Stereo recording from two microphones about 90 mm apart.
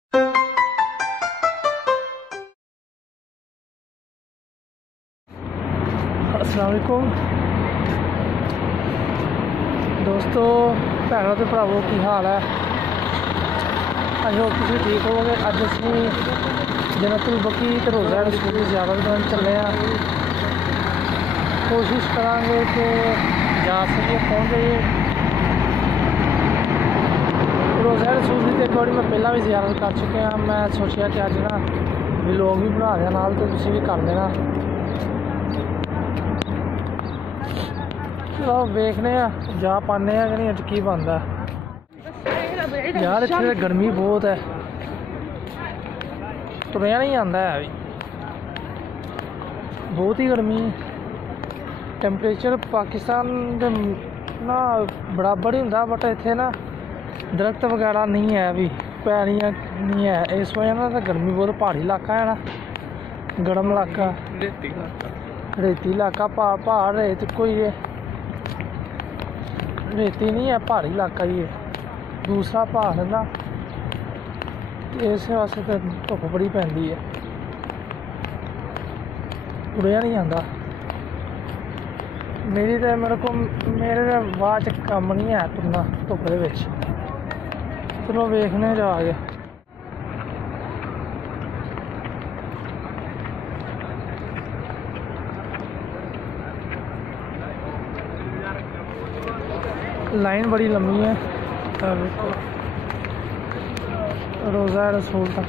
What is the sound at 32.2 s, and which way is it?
Speech, 60° right (ahead or behind).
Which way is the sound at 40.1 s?
5° right (ahead or behind).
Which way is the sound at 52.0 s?
90° right.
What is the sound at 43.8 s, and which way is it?
A woman's voice, 50° right (ahead or behind).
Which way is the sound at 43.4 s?
40° right (ahead or behind).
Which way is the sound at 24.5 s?
45° right (ahead or behind).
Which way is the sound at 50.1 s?
60° right (ahead or behind).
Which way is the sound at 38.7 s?
45° right (ahead or behind).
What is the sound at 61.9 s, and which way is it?
Speech, 50° right (ahead or behind).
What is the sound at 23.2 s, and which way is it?
Speech, 15° right (ahead or behind).